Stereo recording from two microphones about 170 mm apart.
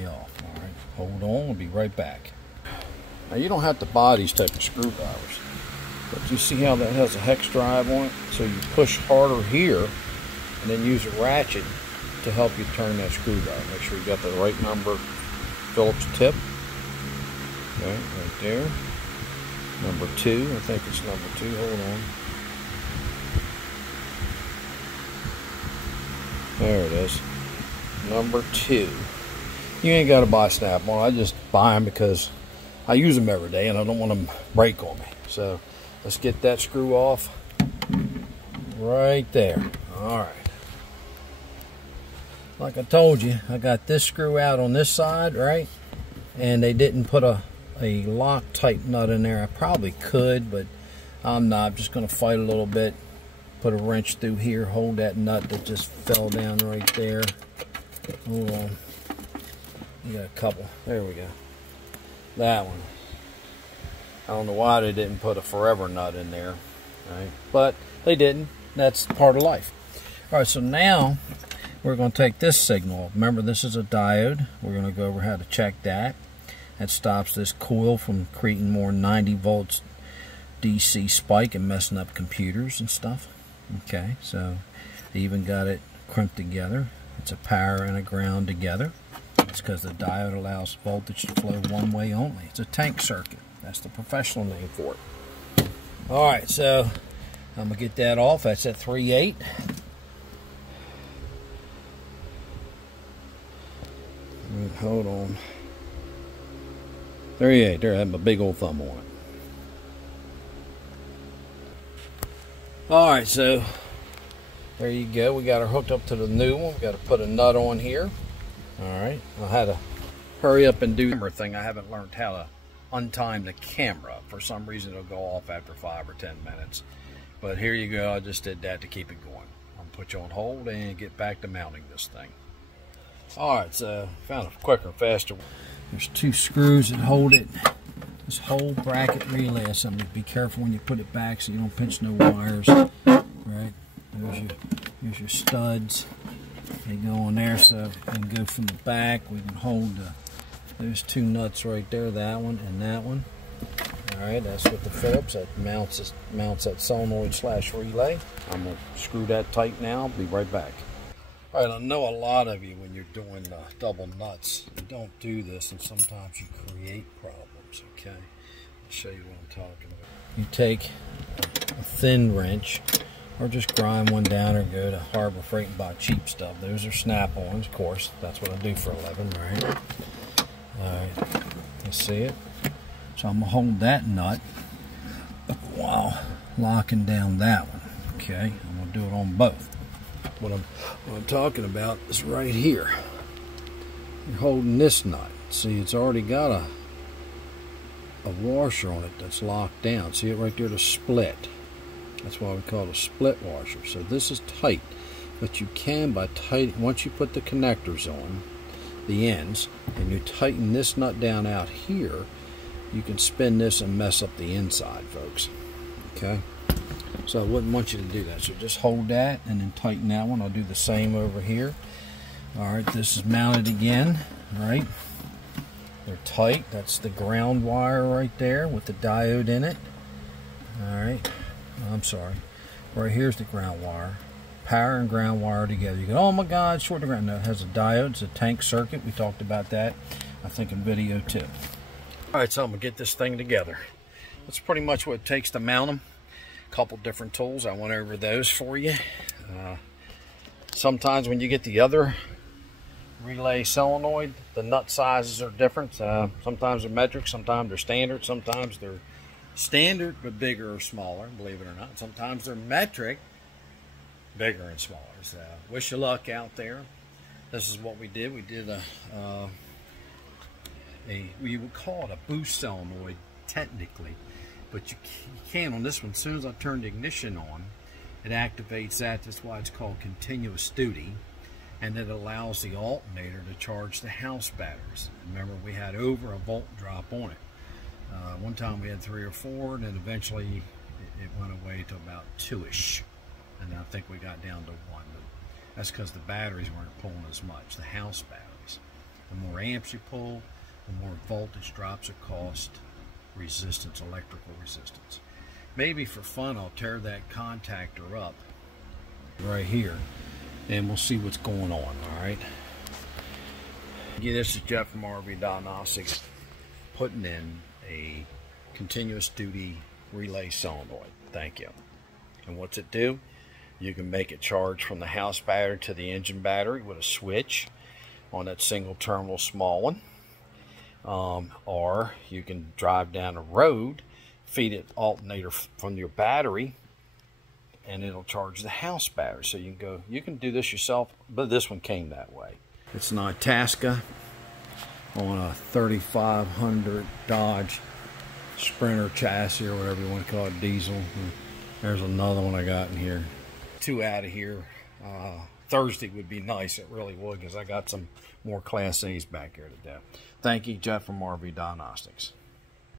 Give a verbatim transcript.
Off. All right, hold on, we'll be right back. Now you don't have to buy these type of screwdrivers, but you see how that has a hex drive on it? So you push harder here and then use a ratchet to help you turn that screwdriver. Make sure you got the right number Phillips tip. Okay, right there. Number two, I think it's number two, hold on. There it is. Number two. You ain't got to buy Snap-on. I just buy them because I use them every day and I don't want them to break on me. So let's get that screw off right there. All right. Like I told you, I got this screw out on this side, right? And they didn't put a, a lock type nut in there. I probably could, but I'm not. I'm just going to fight a little bit. Put a wrench through here, hold that nut that just fell down right there. Hold on. You got a couple. There we go. That one. I don't know why they didn't put a forever nut in there. Right? But they didn't. That's part of life. Alright, so now we're going to take this signal. Remember, this is a diode. We're going to go over how to check that. That stops this coil from creating more ninety volts D C spike and messing up computers and stuff. Okay, so they even got it crimped together. It's a power and a ground together. It's because the diode allows voltage to flow one way only. It's a tank circuit. That's the professional name for it. Alright, so I'm going to get that off. That's at three eight. Hold on. three eight. There, I have a big old thumb on it. Alright, so there you go. We got her hooked up to the new one. We got to put a nut on here. Alright, I had to hurry up and do the camera thing. I haven't learned how to untime the camera. For some reason it'll go off after five or ten minutes. But here you go, I just did that to keep it going. I'm going to put you on hold and get back to mounting this thing. Alright, so found a quicker and faster. There's two screws that hold it. This whole bracket relay is something. Be careful when you put it back so you don't pinch no wires. Right? There's your, there's your studs. They go on there, so we can go from the back. We can hold the, there's two nuts right there, that one and that one. Alright, that's with the Phillips. That mounts, mounts that solenoid slash relay. I'm going to screw that tight now. I'll be right back. Alright, I know a lot of you, when you're doing the double nuts, you don't do this, and sometimes you create problems, okay? I'll show you what I'm talking about. You take a thin wrench, or just grind one down, or go to Harbor Freight and buy cheap stuff. Those are Snap-ons, of course. That's what I do for a living, right? Alright, you see it? So I'm going to hold that nut while locking down that one, okay? I'm going to do it on both. What I'm, what I'm talking about is right here. You're holding this nut. See, it's already got a a washer on it that's locked down. See it right there, the split. That's why we call it a split washer. So this is tight, but you can by tight. Once you put the connectors on the ends and you tighten this nut down out here, you can spin this and mess up the inside, folks. Okay, so I wouldn't want you to do that. So just hold that and then tighten that one. I'll do the same over here. All right, this is mounted again. All right, they're tight. That's the ground wire right there with the diode in it. All right, I'm sorry. Right here's the ground wire. Power and ground wire together. You go, oh my God, short the ground. No, it has a diode. It's a tank circuit. We talked about that, I think, in video two. All right, so I'm gonna get this thing together. That's pretty much what it takes to mount them. A couple different tools. I went over those for you. Uh, sometimes when you get the other relay solenoid, the nut sizes are different. Uh, sometimes they're metric, sometimes they're standard, sometimes they're standard but bigger or smaller, believe it or not. Sometimes they're metric, bigger and smaller. So wish you luck out there. This is what we did. We did a, uh, a we would call it a boost solenoid technically, but you can on this one. As soon as I turn the ignition on, it activates that. That's why it's called continuous duty, and it allows the alternator to charge the house batteries. Remember, we had over a volt drop on it. Uh, one time we had three or four, and then eventually it, it went away to about two-ish. And I think we got down to one. But that's because the batteries weren't pulling as much, the house batteries. The more amps you pull, the more voltage drops across resistance, electrical resistance. Maybe for fun, I'll tear that contactor up right here, and we'll see what's going on, all right? Yeah, this is Jeff from R V Diagnostics, putting in a continuous duty relay solenoid. Thank you. And what's it do? You can make it charge from the house battery to the engine battery with a switch on that single terminal small one. Um, or you can drive down a road, feed it alternator from your battery, and it'll charge the house battery. So you can go, you can do this yourself, but this one came that way. It's an Itasca on a thirty-five hundred Dodge Sprinter chassis, or whatever you want to call it, diesel. And there's another one I got in here. Two out of here. Uh, Thursday would be nice. It really would, because I got some more Class A's back here today. Thank you, Jeff from R V Diagnostics.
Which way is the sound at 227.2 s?
10° left (ahead or behind).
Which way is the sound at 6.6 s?
10° left (ahead or behind).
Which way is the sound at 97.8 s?
5° right (ahead or behind).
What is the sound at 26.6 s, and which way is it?
Speech, 5° left (ahead or behind).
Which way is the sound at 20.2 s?
10° left (ahead or behind).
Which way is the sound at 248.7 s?
35° left (ahead or behind).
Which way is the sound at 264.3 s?
5° left (ahead or behind).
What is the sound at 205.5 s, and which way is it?
Speech, 65° left (ahead or behind).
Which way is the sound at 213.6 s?
25° left (ahead or behind).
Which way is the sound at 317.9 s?
15° left (ahead or behind).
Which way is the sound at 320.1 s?
5° left (ahead or behind).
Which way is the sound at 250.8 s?
5° left (ahead or behind).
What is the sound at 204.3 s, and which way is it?
Speech, 25° left (ahead or behind).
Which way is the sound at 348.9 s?
15° left (ahead or behind).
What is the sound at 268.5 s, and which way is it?
Speech, 30° left (ahead or behind).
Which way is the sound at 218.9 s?
15° left (ahead or behind).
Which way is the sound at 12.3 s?
10° left (ahead or behind).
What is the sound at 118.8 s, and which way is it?
Speech, 30° left (ahead or behind).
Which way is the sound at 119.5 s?
15° left (ahead or behind).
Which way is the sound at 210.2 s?
25° left (ahead or behind).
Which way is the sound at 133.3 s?
Centre (ahead or behind).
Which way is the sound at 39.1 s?
10° left (ahead or behind).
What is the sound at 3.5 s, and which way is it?
A man's voice, 25° left (ahead or behind).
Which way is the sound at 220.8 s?
20° left (ahead or behind).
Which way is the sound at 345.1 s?
15° left (ahead or behind).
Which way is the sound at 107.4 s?
Centre (ahead or behind).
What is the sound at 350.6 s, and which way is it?
Speech, 10° left (ahead or behind).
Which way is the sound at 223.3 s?
15° left (ahead or behind).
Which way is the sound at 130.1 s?
5° left (ahead or behind).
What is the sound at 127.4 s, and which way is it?
Speech, 5° left (ahead or behind).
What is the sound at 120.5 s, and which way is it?
Speech, centre (ahead or behind).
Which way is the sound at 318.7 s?
30° left (ahead or behind).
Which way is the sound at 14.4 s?
10° left (ahead or behind).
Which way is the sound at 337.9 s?
5° left (ahead or behind).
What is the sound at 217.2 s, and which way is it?
Speech, 30° left (ahead or behind).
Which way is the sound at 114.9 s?
5° left (ahead or behind).